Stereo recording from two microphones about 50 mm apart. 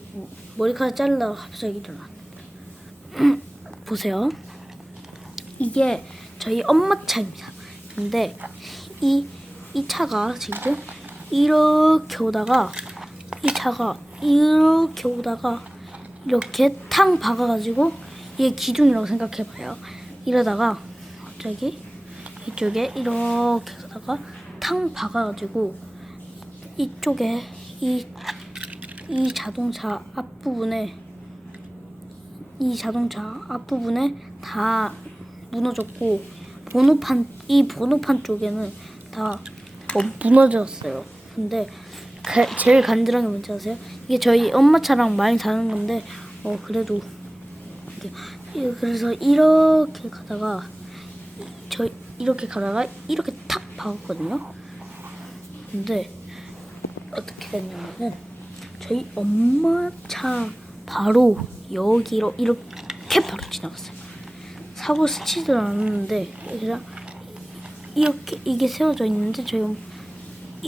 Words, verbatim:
어, 머리카락 자르다가 갑자기 일어났는데 보세요. 이게 저희 엄마 차입니다. 근데 이, 이 차가 지금 이렇게 오다가 이 차가 이렇게 오다가 이렇게 탕 박아가지고 이게 기둥이라고 생각해봐요. 이러다가 갑자기 이쪽에 이렇게 가다가 탕 박아가지고 이쪽에 이, 이 자동차 앞부분에 이 자동차 앞부분에 다 무너졌고 번호판 이 번호판 쪽에는 다 어, 무너졌어요. 근데 가, 제일 간지러운 게 뭔지 아세요? 이게 저희 엄마 차랑 많이 다른 건데 어 그래도 이게, 그래서 이렇게 가다가 저 이렇게 가다가 이렇게 탁 박았거든요. 근데 어떻게 됐냐면은 저희 엄마 차 바로 여기로 이렇게 바로 지나갔어요. 사고 스치지도 않았는데 그냥 이렇게 이게 세워져 있는데 저희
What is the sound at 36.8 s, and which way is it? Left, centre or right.
A woman's voice, centre.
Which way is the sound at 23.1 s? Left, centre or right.
Centre.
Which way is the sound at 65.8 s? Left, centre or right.
Centre.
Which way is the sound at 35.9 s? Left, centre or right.
Left.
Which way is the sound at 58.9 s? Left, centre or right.
Centre.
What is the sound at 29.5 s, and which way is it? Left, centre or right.
A woman's voice, centre.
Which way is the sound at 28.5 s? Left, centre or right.
Right.